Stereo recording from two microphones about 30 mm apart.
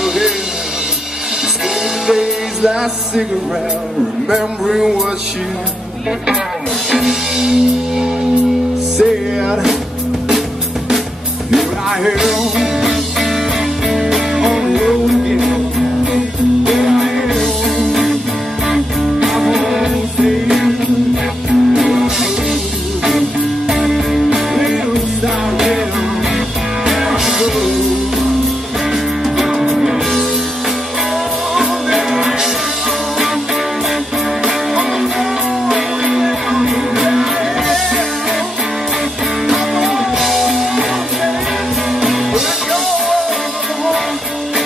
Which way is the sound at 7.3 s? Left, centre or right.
Centre.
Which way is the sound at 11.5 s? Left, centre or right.
Centre.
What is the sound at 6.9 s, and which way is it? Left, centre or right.
Music, centre.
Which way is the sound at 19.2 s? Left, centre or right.
Centre.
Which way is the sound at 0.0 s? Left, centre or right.
Centre.